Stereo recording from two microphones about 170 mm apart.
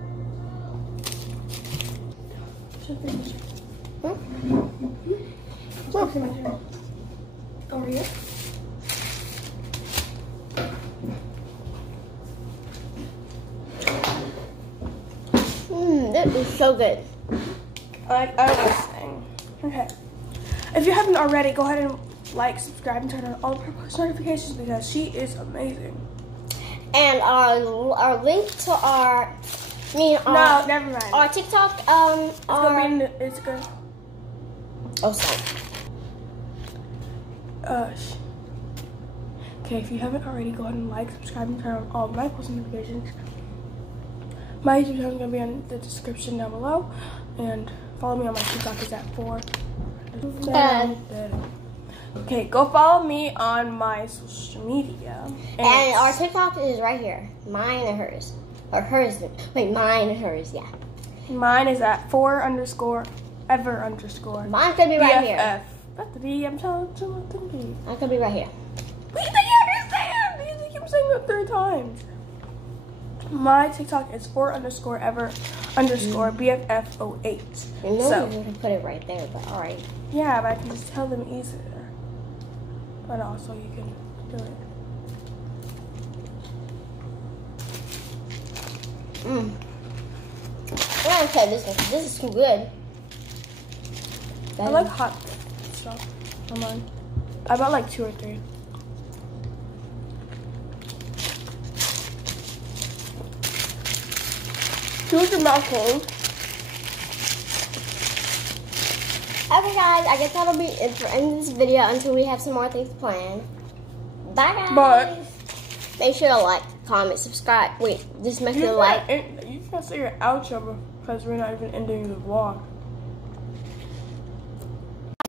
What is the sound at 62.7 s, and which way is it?
A woman's voice, 5° left (ahead or behind).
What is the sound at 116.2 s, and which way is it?
A woman's voice, 25° right (ahead or behind).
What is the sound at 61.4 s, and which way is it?
A woman's voice, 15° left (ahead or behind).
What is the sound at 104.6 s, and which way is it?
Crumpling, 60° right (ahead or behind).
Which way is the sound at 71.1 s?
15° left (ahead or behind).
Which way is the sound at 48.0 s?
10° left (ahead or behind).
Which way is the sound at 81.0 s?
Centre (ahead or behind).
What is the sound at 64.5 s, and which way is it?
Speech, 35° right (ahead or behind).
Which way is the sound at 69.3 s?
5° left (ahead or behind).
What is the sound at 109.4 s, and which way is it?
A woman's voice, 30° right (ahead or behind).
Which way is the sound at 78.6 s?
30° right (ahead or behind).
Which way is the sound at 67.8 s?
30° right (ahead or behind).